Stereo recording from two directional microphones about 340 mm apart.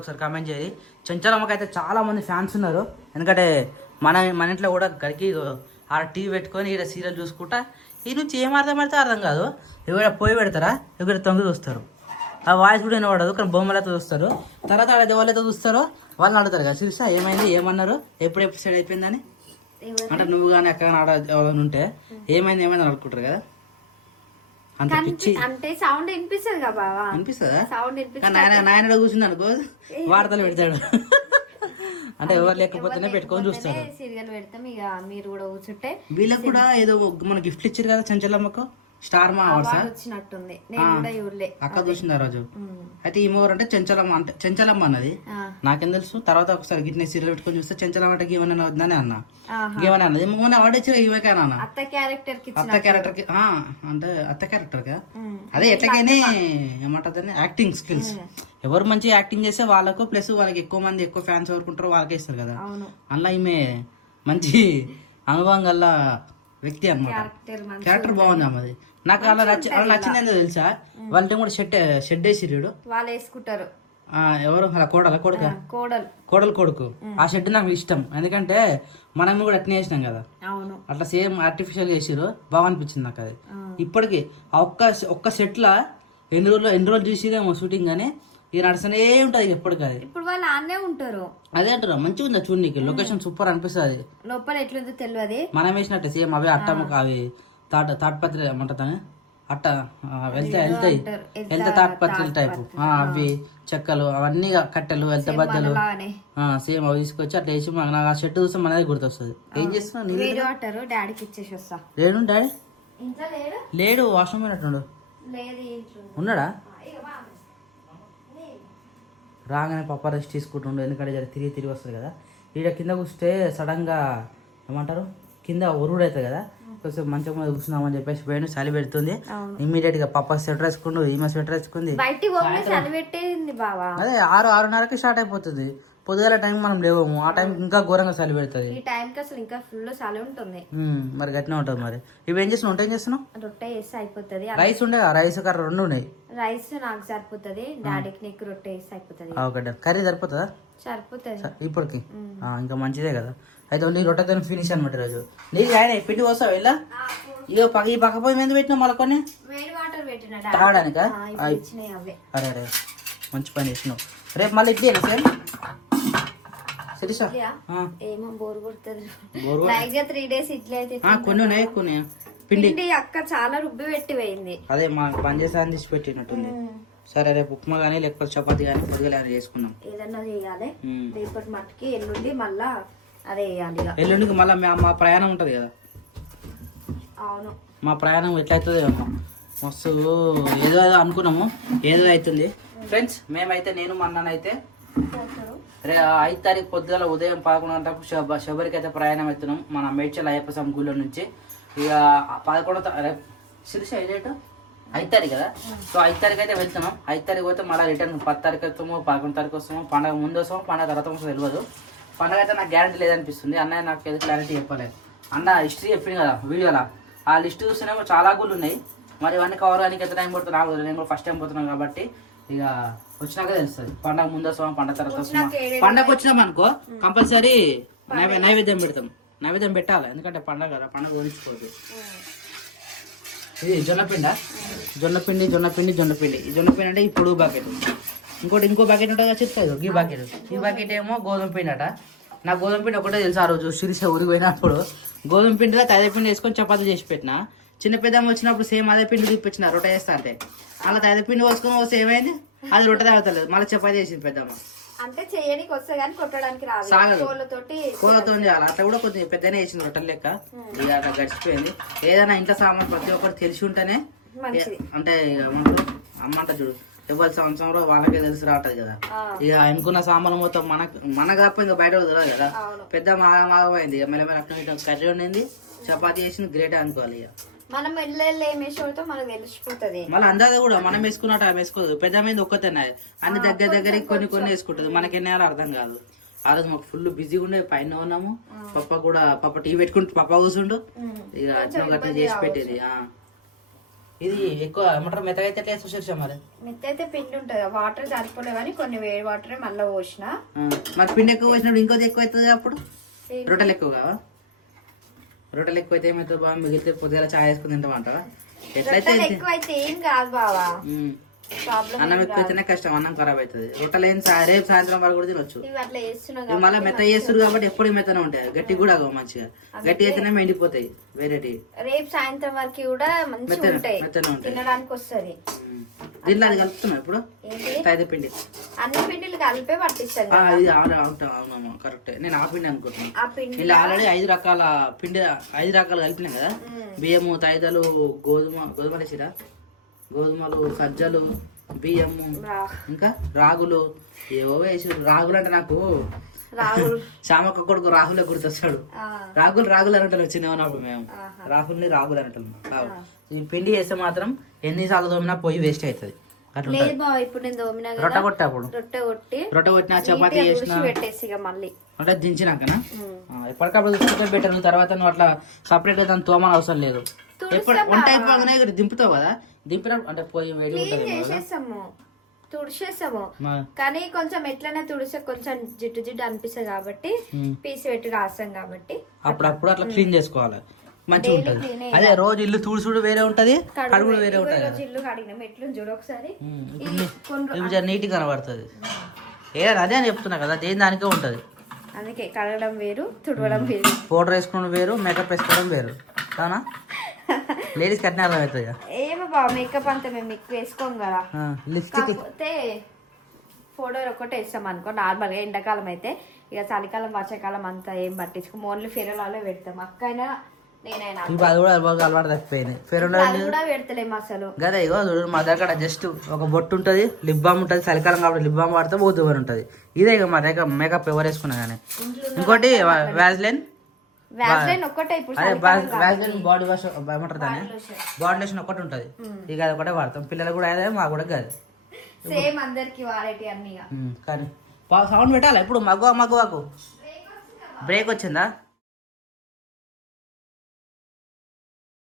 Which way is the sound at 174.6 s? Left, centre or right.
Centre.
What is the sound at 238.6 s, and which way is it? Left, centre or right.
Speech, left.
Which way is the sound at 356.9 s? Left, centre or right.
Centre.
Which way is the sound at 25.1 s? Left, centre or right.
Centre.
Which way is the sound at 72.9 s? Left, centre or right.
Centre.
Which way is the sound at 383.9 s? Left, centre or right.
Right.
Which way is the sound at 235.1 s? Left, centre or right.
Centre.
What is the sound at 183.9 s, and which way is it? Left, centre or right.
Speech, centre.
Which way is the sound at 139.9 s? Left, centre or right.
Centre.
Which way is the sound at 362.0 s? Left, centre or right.
Left.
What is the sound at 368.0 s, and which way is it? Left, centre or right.
Speech, left.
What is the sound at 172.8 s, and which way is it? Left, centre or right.
A woman's voice, centre.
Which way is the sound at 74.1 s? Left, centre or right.
Centre.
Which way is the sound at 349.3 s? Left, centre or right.
Left.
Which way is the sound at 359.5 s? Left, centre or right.
Centre.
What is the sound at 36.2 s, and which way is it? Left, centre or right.
A man's voice, left.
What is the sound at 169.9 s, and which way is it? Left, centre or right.
A woman's voice, centre.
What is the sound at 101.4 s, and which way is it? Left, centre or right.
Speech, centre.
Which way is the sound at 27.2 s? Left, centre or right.
Left.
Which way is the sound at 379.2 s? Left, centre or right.
Centre.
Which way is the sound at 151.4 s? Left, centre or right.
Centre.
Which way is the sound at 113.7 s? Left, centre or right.
Centre.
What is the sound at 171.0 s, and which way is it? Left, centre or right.
A woman's voice, left.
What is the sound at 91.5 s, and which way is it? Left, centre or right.
Speech, centre.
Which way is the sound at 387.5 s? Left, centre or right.
Centre.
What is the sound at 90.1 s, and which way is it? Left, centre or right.
A child's voice, centre.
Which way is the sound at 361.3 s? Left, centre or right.
Centre.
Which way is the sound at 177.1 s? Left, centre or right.
Left.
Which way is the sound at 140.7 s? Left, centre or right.
Centre.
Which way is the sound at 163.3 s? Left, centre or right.
Centre.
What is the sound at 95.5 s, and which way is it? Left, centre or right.
Speech, centre.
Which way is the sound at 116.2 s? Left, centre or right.
Centre.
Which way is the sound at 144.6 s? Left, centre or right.
Centre.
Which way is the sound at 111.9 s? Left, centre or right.
Centre.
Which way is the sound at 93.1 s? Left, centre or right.
Centre.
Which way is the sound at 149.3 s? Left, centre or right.
Centre.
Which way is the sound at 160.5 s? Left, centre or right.
Centre.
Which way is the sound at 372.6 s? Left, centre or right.
Centre.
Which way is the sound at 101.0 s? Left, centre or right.
Centre.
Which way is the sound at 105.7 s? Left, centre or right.
Centre.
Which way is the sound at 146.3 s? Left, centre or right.
Centre.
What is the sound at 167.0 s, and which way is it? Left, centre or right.
Speech, centre.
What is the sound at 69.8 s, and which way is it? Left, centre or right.
Speech, centre.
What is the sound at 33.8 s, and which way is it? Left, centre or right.
A woman's voice, centre.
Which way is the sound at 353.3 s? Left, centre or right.
Centre.